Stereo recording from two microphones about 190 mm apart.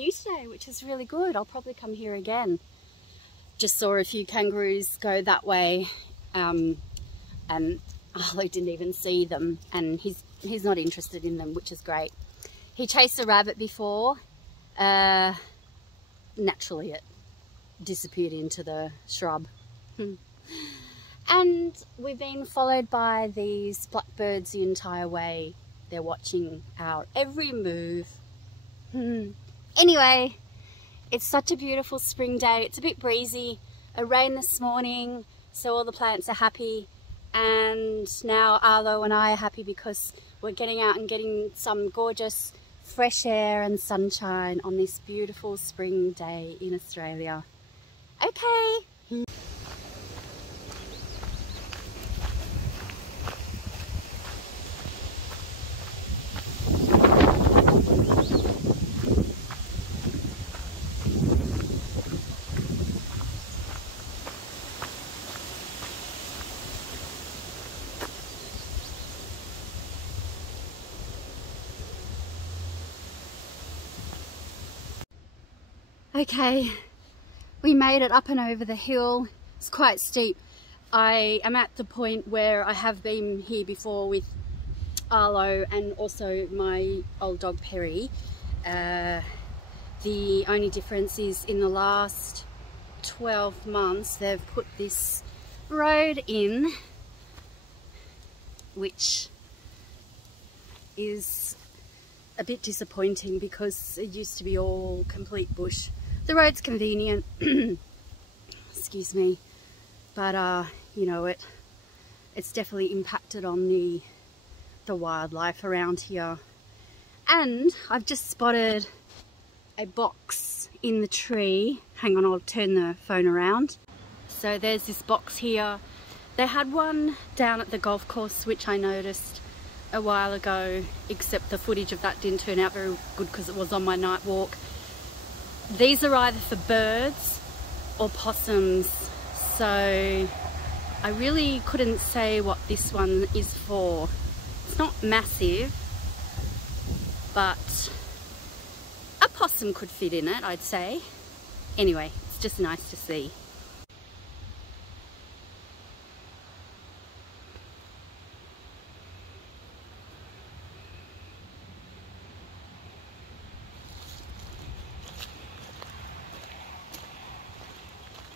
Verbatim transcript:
today, which is really good. I'll probably come here again. Just saw a few kangaroos go that way, um, and Arlo didn't even see them, and he's he's not interested in them, which is great. He chased a rabbit before. Uh, naturally, it disappeared into the shrub. And we've been followed by these blackbirds the entire way. They're watching our every move. Anyway, it's such a beautiful spring day. It's a bit breezy. It rained this morning, so all the plants are happy. And now Arlo and I are happy because we're getting out and getting some gorgeous fresh air and sunshine on this beautiful spring day in Australia. Okay. Okay, we made it up and over the hill. It's quite steep. I am at the point where I have been here before with Arlo and also my old dog Perry. Uh, the only difference is in the last twelve months they've put this road in, which is a bit disappointing because it used to be all complete bush. The road's convenient, excuse me, but uh, you know, it it's definitely impacted on the the wildlife around here. And I've just spotted a box in the tree. Hang on, I'll turn the phone around. So there's this box here. They had one down at the golf course, which I noticed a while ago, except the footage of that didn't turn out very good because it was on my night walk. These are either for birds or possums, so I really couldn't say what this one is for. It's not massive, but a possum could fit in it, I'd say. Anyway, it's just nice to see.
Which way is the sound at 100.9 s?
15° left (ahead or behind).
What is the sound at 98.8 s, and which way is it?
Speech, centre (ahead or behind).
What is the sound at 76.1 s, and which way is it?
A woman's voice, 15° left (ahead or behind).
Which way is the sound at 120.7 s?
10° left (ahead or behind).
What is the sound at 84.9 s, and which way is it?
Speech, 25° left (ahead or behind).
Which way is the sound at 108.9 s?
20° left (ahead or behind).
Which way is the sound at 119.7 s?
25° left (ahead or behind).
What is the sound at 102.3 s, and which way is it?
Speech, 15° left (ahead or behind).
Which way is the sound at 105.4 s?
15° left (ahead or behind).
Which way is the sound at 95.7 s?
Centre (ahead or behind).